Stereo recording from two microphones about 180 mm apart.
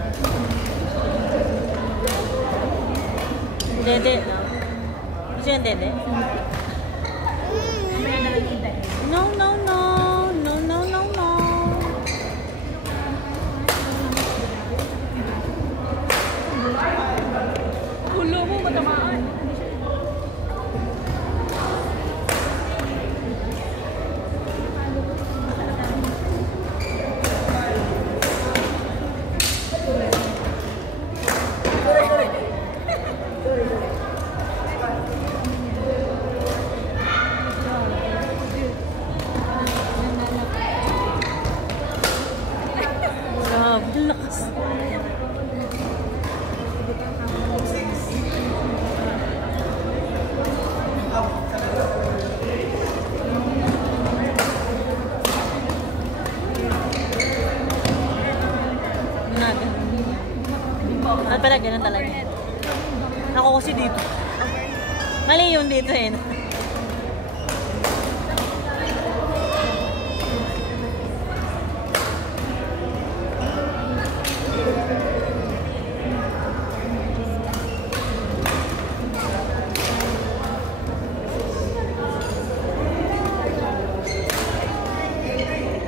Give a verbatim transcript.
Dede no. Gusto yung dede? No, no, no. No, no, no, no. Ulo mo matamaan. Lakas. At pala ganun talaga. Ako kasi dito. Mali yung dito eh.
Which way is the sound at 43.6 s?
75° left (ahead or behind).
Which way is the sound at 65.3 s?
75° left (ahead or behind).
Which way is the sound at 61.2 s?
75° left (ahead or behind).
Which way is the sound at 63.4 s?
70° left (ahead or behind).